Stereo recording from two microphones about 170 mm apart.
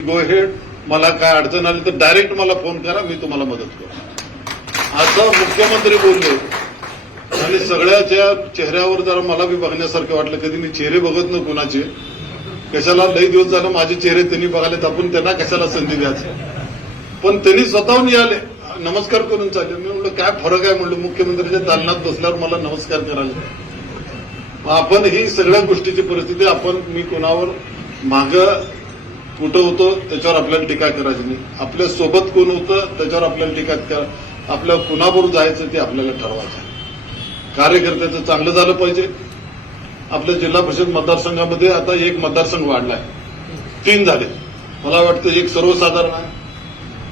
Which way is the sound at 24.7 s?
40° right (ahead or behind).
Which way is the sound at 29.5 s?
40° right (ahead or behind).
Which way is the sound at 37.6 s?
45° right (ahead or behind).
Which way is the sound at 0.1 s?
40° right (ahead or behind).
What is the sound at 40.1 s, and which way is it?
A man's voice, 40° right (ahead or behind).